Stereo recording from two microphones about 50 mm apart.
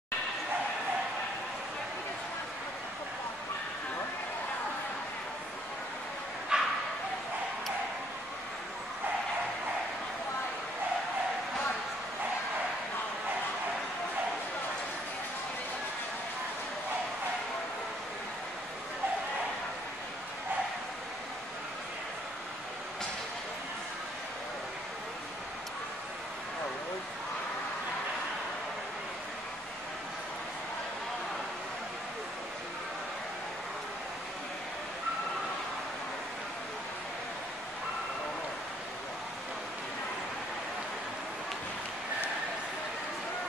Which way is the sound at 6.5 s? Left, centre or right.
Centre.